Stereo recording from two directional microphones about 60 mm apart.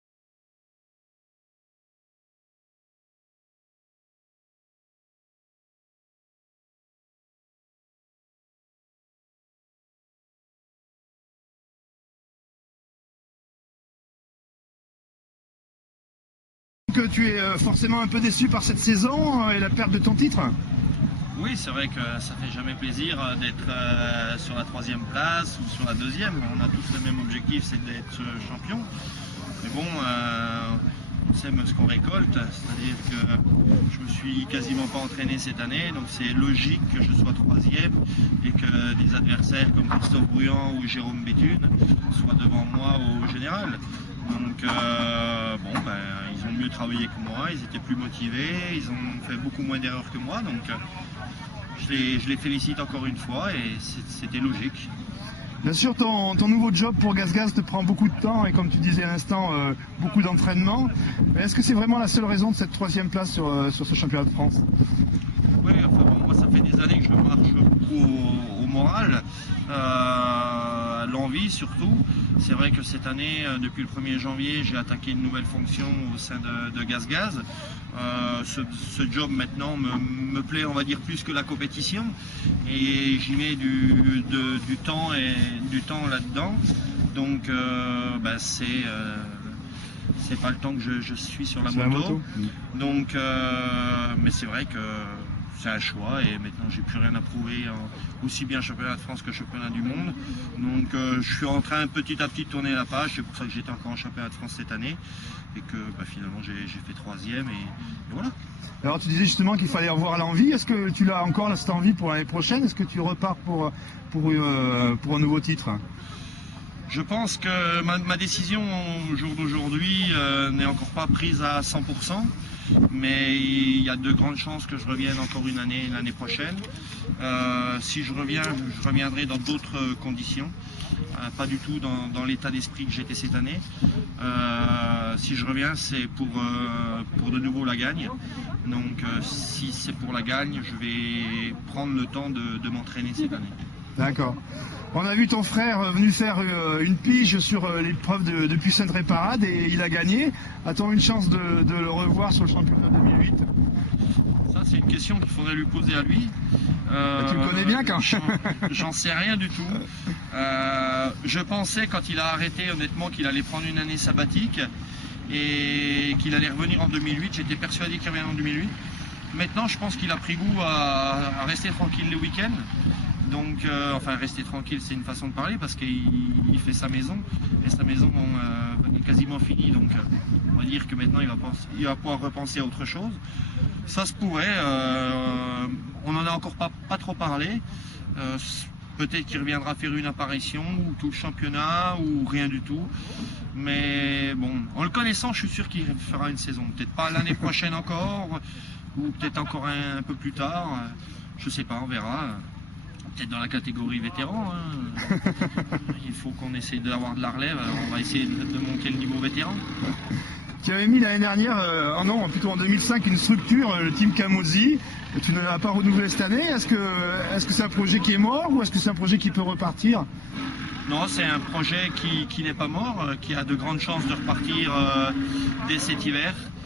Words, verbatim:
Que tu es forcément un peu déçu par cette saison et la perte de ton titre? Oui, c'est vrai que ça fait jamais plaisir d'être sur la troisième place ou sur la deuxième. On a tous le même objectif, c'est d'être champion. Mais bon, euh, on sème ce qu'on récolte, c'est-à-dire que je me suis quasiment pas entraîné cette année, donc c'est logique que je sois troisième et que des adversaires comme Christophe Bouillant ou Jérôme Béthune soient devant moi au général. Donc euh, bon, ben, ils ont mieux travaillé que moi, ils étaient plus motivés, ils ont fait beaucoup moins d'erreurs que moi, donc euh, je, les, je les félicite encore une fois et c'était logique. Bien sûr, ton, ton nouveau job pour GazGaz te prend beaucoup de temps et comme tu disais à l'instant, euh, beaucoup d'entraînement. Est-ce que c'est vraiment la seule raison de cette troisième place sur, euh, sur ce championnat de France? Oui, enfin bon, moi ça fait des années que je marche beaucoup au, au moral, euh, l'envie surtout. C'est vrai que cette année, depuis le premier janvier, j'ai attaqué une nouvelle fonction au sein de, de GazGaz. Euh, ce, ce job maintenant me, me plaît, on va dire, plus que la compétition. Et j'y mets du, de, du temps et du temps là-dedans. Donc, euh, bah, c'est euh, c'est pas le temps que je, je suis sur la moto. La moto. Donc, euh, mais c'est vrai que c'est un choix et maintenant j'ai plus rien à prouver, hein, aussi bien championnat de France que championnat du monde. Donc euh, je suis en train petit à petit de tourner la page, c'est pour ça que j'étais encore en championnat de France cette année et que bah, finalement j'ai fait troisième et, et voilà. Alors tu disais justement qu'il fallait avoir l'envie, est-ce que tu l'as encore là, cette envie pour l'année prochaine? Est-ce que tu repars pour, pour, euh, pour un nouveau titre? Je pense que ma, ma décision au jour d'aujourd'hui euh, n'est encore pas prise à cent pour cent, mais il y a de grandes chances que je revienne encore une année l'année prochaine. Euh, si je reviens, je reviendrai dans d'autres conditions, euh, pas du tout dans, dans l'état d'esprit que j'étais cette année. Euh, si je reviens, c'est pour, euh, pour de nouveau la gagne. Donc euh, si c'est pour la gagne, je vais prendre le temps de, de m'entraîner cette année. D'accord. On a vu ton frère venu faire une pige sur l'épreuve de, de Puy-Sainte-Réparade et il a gagné. A-t-on une chance de, de le revoir sur le championnat deux mille huit? Ça, c'est une question qu'il faudrait lui poser à lui. Euh, tu le connais bien quand même. J'en sais rien du tout. Euh, je pensais quand il a arrêté honnêtement qu'il allait prendre une année sabbatique et qu'il allait revenir en deux mille huit. J'étais persuadé qu'il reviendrait en deux mille huit. Maintenant, je pense qu'il a pris goût à, à rester tranquille les week-ends. Donc, euh, enfin, rester tranquille, c'est une façon de parler parce qu'il fait sa maison et sa maison euh, est quasiment finie. Donc, euh, on va dire que maintenant, il va, penser, il va pouvoir repenser à autre chose. Ça se pourrait. Euh, on n'en a encore pas, pas trop parlé. Euh, Peut-être qu'il reviendra faire une apparition ou tout le championnat ou rien du tout. Mais bon, en le connaissant, je suis sûr qu'il fera une saison. Peut-être pas l'année prochaine encore ou peut-être encore un, un peu plus tard. Je sais pas, on verra. Peut-être dans la catégorie vétéran. Hein. Il faut qu'on essaie d'avoir de la relève. Alors on va essayer de, de monter le niveau vétéran. Tu avais mis l'année dernière, euh, oh non, plutôt en deux mille cinq, une structure, le Team Camozzi. Tu ne l'as pas renouvelé cette année. Est-ce que est-ce que c'est un projet qui est mort ou est-ce que c'est un projet qui peut repartir? Non, c'est un projet qui, qui n'est pas mort, qui a de grandes chances de repartir euh, dès cet hiver.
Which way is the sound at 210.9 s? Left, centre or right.
Left.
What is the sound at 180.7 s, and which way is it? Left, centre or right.
Speech, centre.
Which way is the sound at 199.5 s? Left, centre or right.
Centre.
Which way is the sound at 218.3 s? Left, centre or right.
Left.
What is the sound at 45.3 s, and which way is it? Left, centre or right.
Vehicle, centre.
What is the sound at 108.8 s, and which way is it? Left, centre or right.
A man's voice, left.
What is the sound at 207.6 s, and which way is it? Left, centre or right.
Speech, left.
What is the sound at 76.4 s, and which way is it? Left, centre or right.
Speech, centre.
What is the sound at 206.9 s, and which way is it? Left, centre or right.
A man's voice, centre.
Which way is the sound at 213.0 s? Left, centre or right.
Left.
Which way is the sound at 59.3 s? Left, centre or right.
Left.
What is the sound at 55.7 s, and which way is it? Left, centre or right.
Speech, left.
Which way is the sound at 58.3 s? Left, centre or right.
Left.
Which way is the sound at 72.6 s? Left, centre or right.
Centre.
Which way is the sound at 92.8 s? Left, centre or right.
Centre.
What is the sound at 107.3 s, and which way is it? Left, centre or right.
Speech, centre.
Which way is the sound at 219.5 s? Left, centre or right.
Left.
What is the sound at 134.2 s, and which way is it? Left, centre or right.
A man's voice, centre.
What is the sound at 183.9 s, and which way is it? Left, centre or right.
Speech, centre.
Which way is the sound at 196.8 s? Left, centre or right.
Centre.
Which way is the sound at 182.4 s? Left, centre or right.
Left.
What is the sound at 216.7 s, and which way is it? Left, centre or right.
A man's voice, left.